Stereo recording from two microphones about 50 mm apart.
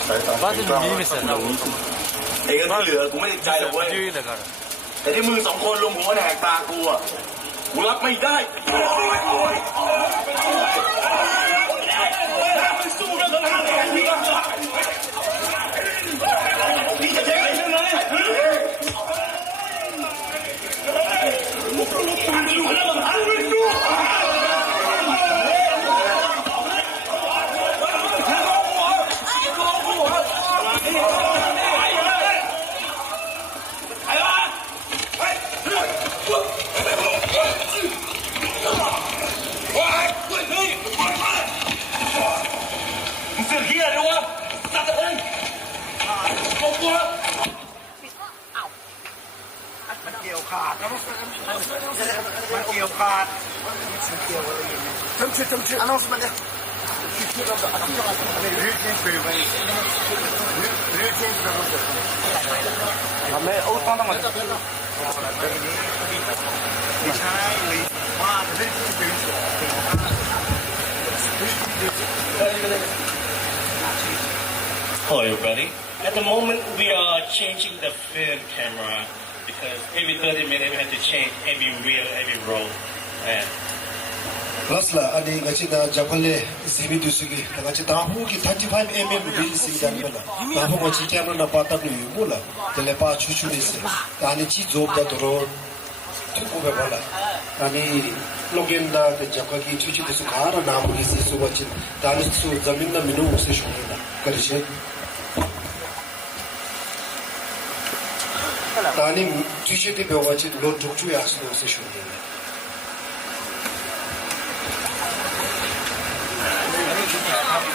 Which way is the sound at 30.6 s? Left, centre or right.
Right.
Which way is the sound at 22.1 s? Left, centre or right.
Right.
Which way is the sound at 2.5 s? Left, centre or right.
Right.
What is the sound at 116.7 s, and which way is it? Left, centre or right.
Chatter, centre.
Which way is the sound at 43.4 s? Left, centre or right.
Centre.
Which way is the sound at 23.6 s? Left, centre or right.
Right.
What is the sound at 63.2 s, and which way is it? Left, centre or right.
Speech, left.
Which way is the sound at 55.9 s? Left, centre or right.
Left.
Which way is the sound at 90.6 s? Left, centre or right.
Left.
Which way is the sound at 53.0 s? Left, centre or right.
Centre.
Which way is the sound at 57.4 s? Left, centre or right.
Left.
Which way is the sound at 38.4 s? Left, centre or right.
Centre.